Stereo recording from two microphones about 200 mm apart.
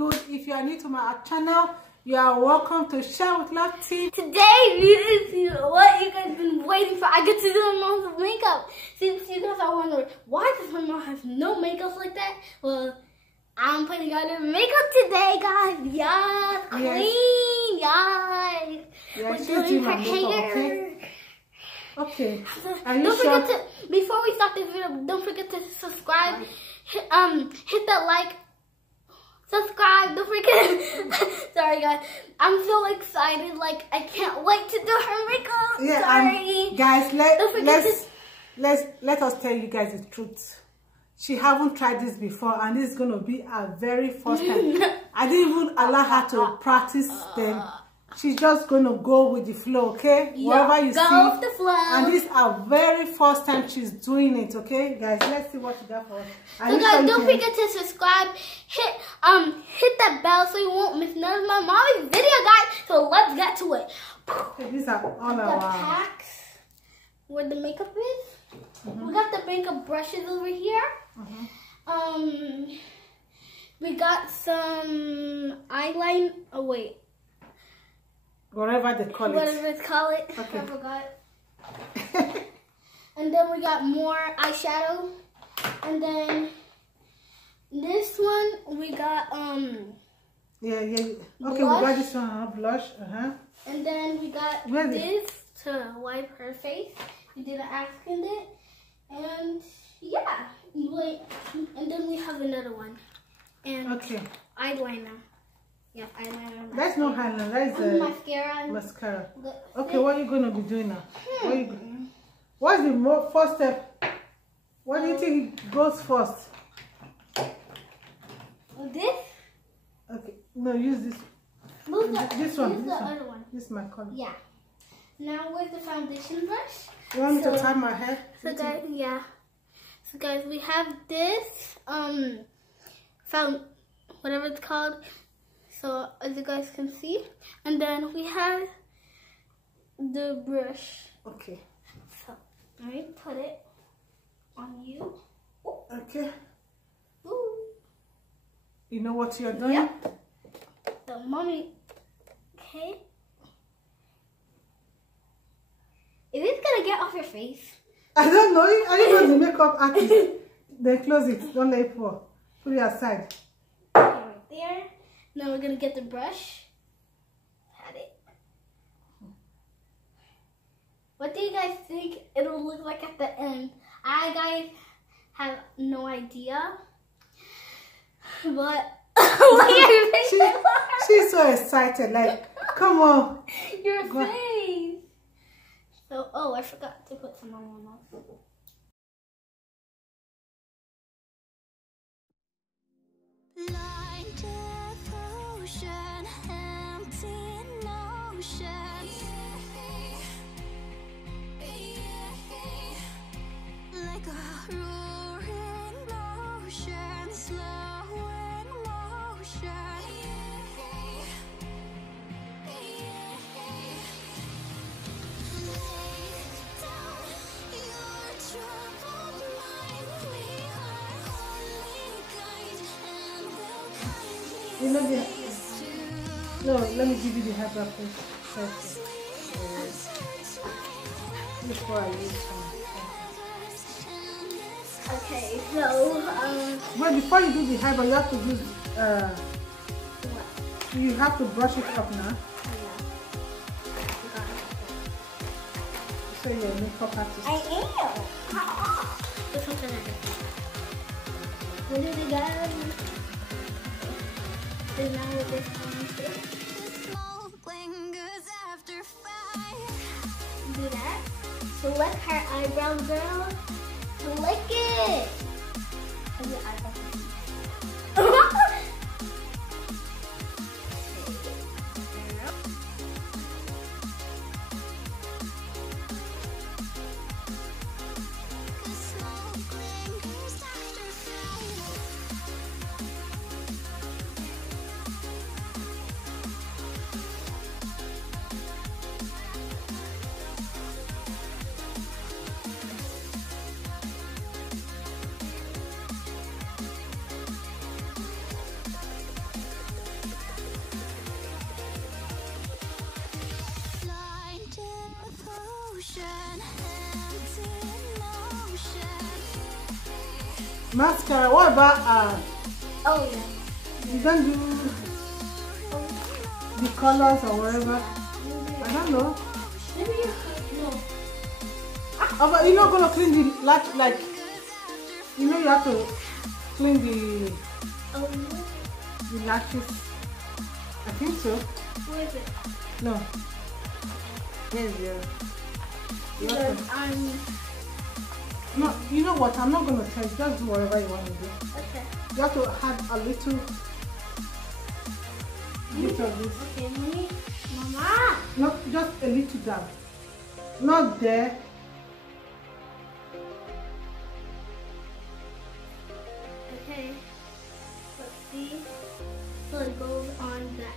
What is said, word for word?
Good. If you are new to my channel, you are welcome to Share with Love T V. Today is what you guys been waiting for. I get to do my mom's makeup. See, see, you guys are wondering, why does my mom have no makeup like that? Well, I'm putting together makeup today, guys. Yes, clean, yes. Yeah, she's doing her hair. Okay. Okay. Are you don't sure? forget to before we start this video, don't forget to subscribe. Right. Hit, um, hit that like. Subscribe, don't forget. Sorry guys, I'm so excited, like I can't wait to do her makeup. Yeah, Sorry. Um, guys, let, let's, to... let's, let us tell you guys the truth. She haven't tried this before and this is going to be her very first time. I didn't even allow her to practice them. She's just going to go with the flow, okay? Yeah, wherever you go see. With the flow. And this is our very first time she's doing it, okay? Guys, let's see what she got for us. So guys, don't forget to subscribe. Hit um hit that bell so you won't miss none of my mommy's video, guys. So let's get to it. Okay, these are all the our packs where the makeup is. Mm-hmm. We got the makeup brushes over here. Mm-hmm. Um, we got some eyeliner. Oh wait. Whatever they call it. Whatever they call it. Okay. I forgot. And then we got more eyeshadow. And then this one we got um Yeah, yeah. Okay, blush. We got this one, uh, blush. Uh-huh. And then we got Where this it? to wipe her face. We did an accent it. And yeah. Wait. And then we have another one. And okay. eyeliner. Yeah, eyeliner. That's no eyeliner. That's a mascara. Mascara. Okay, what are you gonna be doing now? Hmm. What are you, what's the more first step? What do you think goes first? This? Okay. No, use this. Use the, this one. Use this the one. other one. This is my color. Yeah. Now where's the foundation brush? You want me so, to tie my hair? So guys, yeah. So guys, we have this um found whatever it's called. So as you guys can see, and then we have the brush. Okay. So let me put it on you. Ooh. Okay. Ooh. You know what you're doing? Yep. So mommy. Okay. Is this gonna get off your face? I don't know. I didn't know the makeup artist. Then close it. Don't let it pour. Put it aside. Right there. Now we're gonna get the brush. Had it. What do you guys think it'll look like at the end? I guys have no idea. But she, she's so excited. Like, come on. Your Go. face. So, oh, I forgot to put some on my mouth. Blind devotion, empty notion. Yeah, yeah. Like a roaring ocean, slow in motion. Yeah, yeah. Lay down your troubled mind. We are only kind and will kindly you know the, no, let me give you the hybrid first. Yes. Before I leave. Okay, so um. But before you do the hybrid, you have to use uh. What? You have to brush it up now. Yeah. So you're a makeup artist. I am. This one's gonna hurt. We'll do it again. Then now with this one too. Do that. Select her eyebrow, girl. Select it. And your eyebrow. Mascara, what about uh oh yeah. You don't do the colors or whatever? I don't know. Maybe you no. Oh, but you're not gonna clean the like like you know you have to clean the oh no. The lashes. I think so. Where is it? No. Here's your because I'm no, you know what? I'm not gonna tell you. Just do whatever you want to do. Okay. You have to add a little bit of this. Okay, me, Mama. No, just a little dab. Not there. Okay. Let's see. So it goes on that.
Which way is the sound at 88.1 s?
15° right (ahead or behind).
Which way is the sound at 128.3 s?
10° right (ahead or behind).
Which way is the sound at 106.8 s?
10° left (ahead or behind).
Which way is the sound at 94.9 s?
10° right (ahead or behind).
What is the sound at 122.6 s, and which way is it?
A woman's voice, 5° right (ahead or behind).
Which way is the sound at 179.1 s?
Centre (ahead or behind).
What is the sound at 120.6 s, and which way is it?
A woman's voice, centre (ahead or behind).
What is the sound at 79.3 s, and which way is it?
Speech, 15° right (ahead or behind).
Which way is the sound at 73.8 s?
20° right (ahead or behind).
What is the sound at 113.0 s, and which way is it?
Speech, 5° left (ahead or behind).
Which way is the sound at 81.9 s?
10° left (ahead or behind).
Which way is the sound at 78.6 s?
10° left (ahead or behind).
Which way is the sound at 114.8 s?
10° left (ahead or behind).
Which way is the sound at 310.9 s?
20° left (ahead or behind).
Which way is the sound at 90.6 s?
15° left (ahead or behind).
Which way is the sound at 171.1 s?
Centre (ahead or behind).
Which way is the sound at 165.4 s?
Centre (ahead or behind).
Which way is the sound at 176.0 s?
Centre (ahead or behind).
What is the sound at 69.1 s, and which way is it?
A child's voice, 15° right (ahead or behind).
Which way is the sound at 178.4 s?
15° left (ahead or behind).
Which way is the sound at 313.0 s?
10° right (ahead or behind).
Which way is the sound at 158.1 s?
15° left (ahead or behind).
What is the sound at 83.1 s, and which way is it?
Speech, 20° right (ahead or behind).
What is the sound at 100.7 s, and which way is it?
A child's voice, 25° right (ahead or behind).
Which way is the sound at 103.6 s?
10° right (ahead or behind).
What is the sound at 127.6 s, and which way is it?
Speech, 15° left (ahead or behind).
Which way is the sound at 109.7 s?
5° left (ahead or behind).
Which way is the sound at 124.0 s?
10° left (ahead or behind).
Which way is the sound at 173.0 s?
10° left (ahead or behind).